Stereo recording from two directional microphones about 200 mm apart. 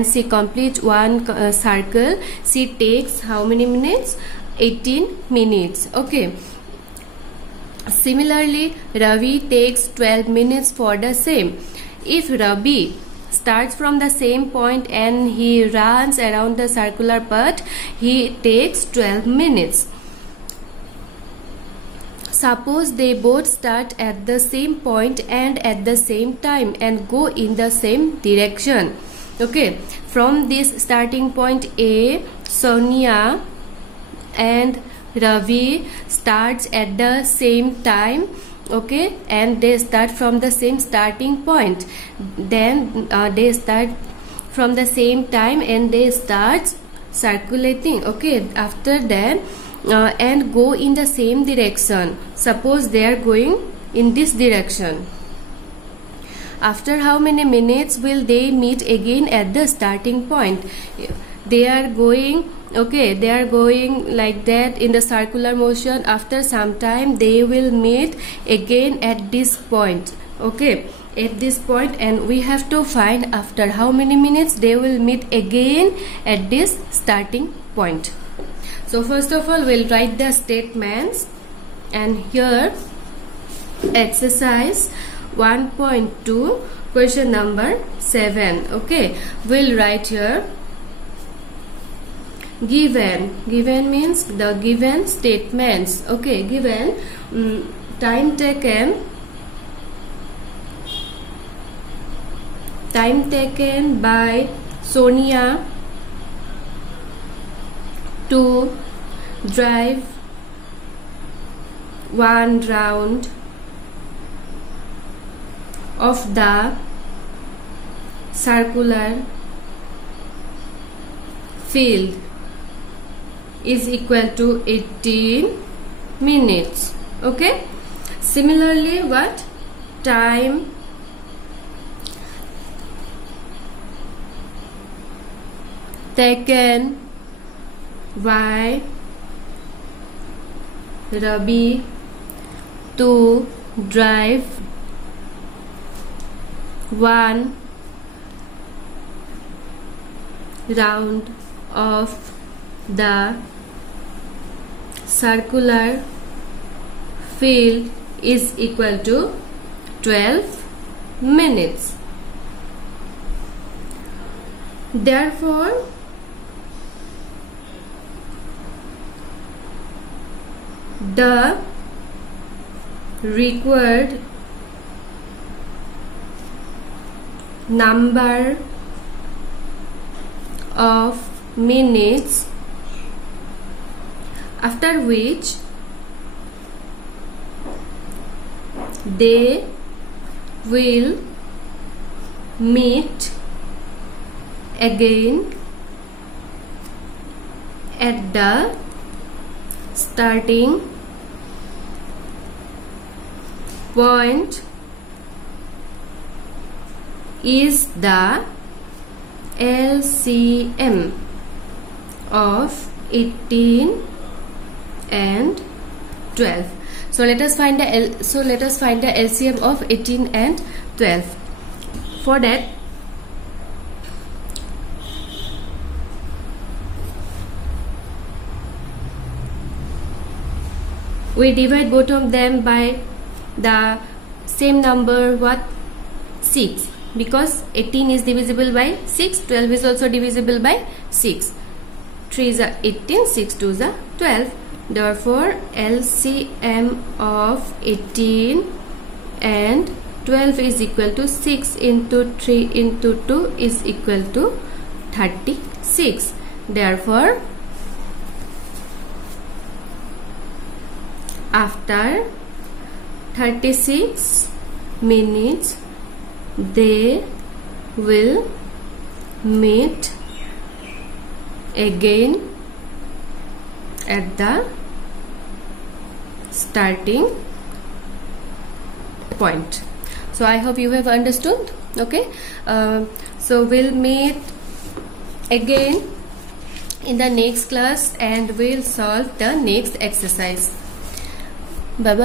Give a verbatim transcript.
She completes one uh, circle. She takes how many minutes? eighteen minutes. Okay. Similarly, Ravi takes twelve minutes for the same. If Ravi starts from the same point and he runs around the circular path, he takes twelve minutes. Suppose they both start at the same point and at the same time and go in the same direction. Okay, from this starting point A, Sonia and Ravi starts at the same time. Okay, and they start from the same starting point. Then uh, they start from the same time and they start circulating. Okay, after that uh, and go in the same direction. Suppose they are going in this direction. After how many minutes will they meet again at the starting point? They are going, okay, they are going like that in the circular motion. After some time they will meet again at this point. Okay, at this point, and we have to find after how many minutes they will meet again at this starting point. So first of all, we'll write the statements, and here exercise one point two, question number seven. Okay, we'll write here given. Given means the given statements. Okay, given um, time taken time taken by Sonia to drive one round of the circular field is equal to eighteen minutes. Okay, similarly, what time taken by Ravi to drive one round of the circular field is equal to twelve minutes. Therefore, the required number of minutes after which they will meet again at the starting point is the L C M of eighteen and twelve. So let us find the L so let us find the L C M of eighteen and twelve. For that, we divide both of them by the same number, what? six, because eighteen is divisible by six, twelve is also divisible by six. three is eighteen, six twos are twelve. Therefore, L C M of eighteen and twelve is equal to six into three into two is equal to thirty-six. Therefore, after thirty-six minutes they will meet again at the starting point. So I hope you have understood. Okay, uh, so we'll meet again in the next class and we'll solve the next exercise. Bye bye.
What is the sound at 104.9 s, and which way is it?
A woman's voice, 60° right (ahead or behind).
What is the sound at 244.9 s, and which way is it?
A woman's voice, 65° right (ahead or behind).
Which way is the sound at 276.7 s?
60° right (ahead or behind).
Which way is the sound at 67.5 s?
55° right (ahead or behind).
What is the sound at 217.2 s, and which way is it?
A woman's voice, 55° right (ahead or behind).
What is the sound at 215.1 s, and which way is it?
A woman's voice, 65° right (ahead or behind).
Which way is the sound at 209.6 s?
65° right (ahead or behind).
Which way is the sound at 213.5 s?
60° right (ahead or behind).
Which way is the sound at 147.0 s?
60° right (ahead or behind).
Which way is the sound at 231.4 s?
65° right (ahead or behind).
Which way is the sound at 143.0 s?
60° right (ahead or behind).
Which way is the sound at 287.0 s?
50° right (ahead or behind).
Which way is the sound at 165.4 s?
60° right (ahead or behind).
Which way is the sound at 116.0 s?
65° right (ahead or behind).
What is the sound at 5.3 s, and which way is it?
A woman's voice, 50° right (ahead or behind).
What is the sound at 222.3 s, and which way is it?
A woman's voice, 55° right (ahead or behind).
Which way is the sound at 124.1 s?
60° right (ahead or behind).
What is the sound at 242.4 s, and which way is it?
A woman's voice, 65° right (ahead or behind).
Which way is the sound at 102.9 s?
65° right (ahead or behind).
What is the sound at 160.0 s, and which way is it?
Speech, 65° right (ahead or behind).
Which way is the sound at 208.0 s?
65° right (ahead or behind).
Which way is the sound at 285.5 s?
55° right (ahead or behind).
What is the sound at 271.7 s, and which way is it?
Speech, 65° right (ahead or behind).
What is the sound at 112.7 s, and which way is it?
Speech, 65° right (ahead or behind).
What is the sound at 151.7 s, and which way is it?
Speech, 60° right (ahead or behind).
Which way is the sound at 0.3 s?
55° right (ahead or behind).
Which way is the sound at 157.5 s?
60° right (ahead or behind).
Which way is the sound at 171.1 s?
65° right (ahead or behind).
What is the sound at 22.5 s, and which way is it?
A woman's voice, 55° right (ahead or behind).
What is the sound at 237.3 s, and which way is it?
A woman's voice, 60° right (ahead or behind).